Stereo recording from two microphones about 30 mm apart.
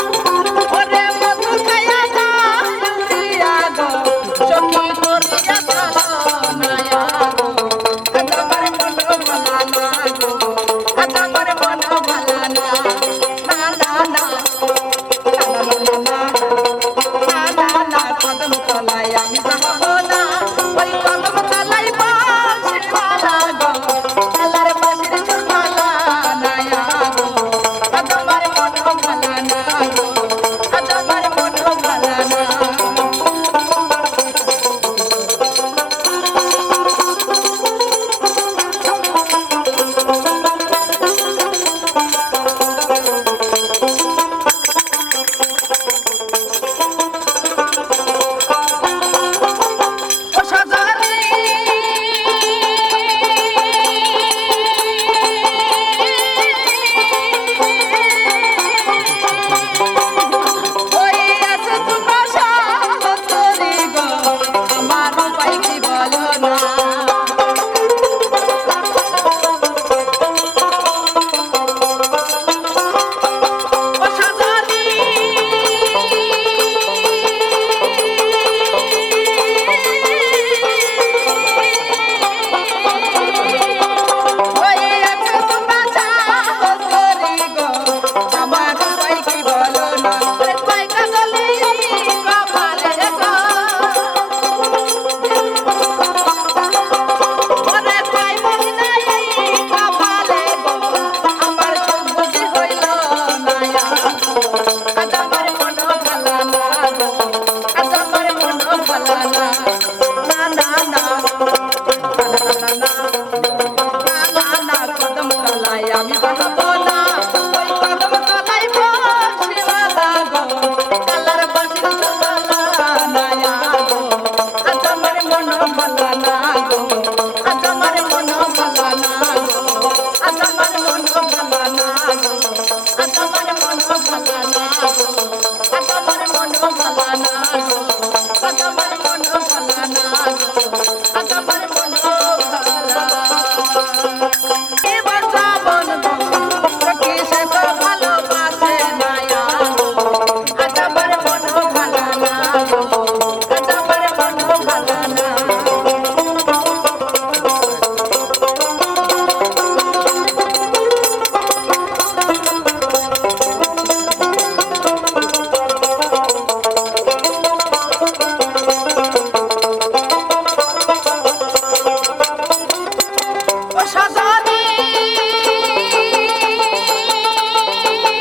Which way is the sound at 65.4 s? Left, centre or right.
Centre.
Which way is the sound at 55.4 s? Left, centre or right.
Centre.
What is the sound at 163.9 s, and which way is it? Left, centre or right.
Music, right.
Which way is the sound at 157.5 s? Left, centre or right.
Right.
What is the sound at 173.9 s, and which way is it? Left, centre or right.
Music, centre.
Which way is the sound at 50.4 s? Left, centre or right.
Centre.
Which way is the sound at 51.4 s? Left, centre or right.
Right.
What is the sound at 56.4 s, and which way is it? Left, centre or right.
Music, right.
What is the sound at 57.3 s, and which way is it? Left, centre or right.
Music, centre.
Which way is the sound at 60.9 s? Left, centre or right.
Centre.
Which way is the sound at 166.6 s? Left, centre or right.
Right.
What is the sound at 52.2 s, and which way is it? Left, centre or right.
Music, centre.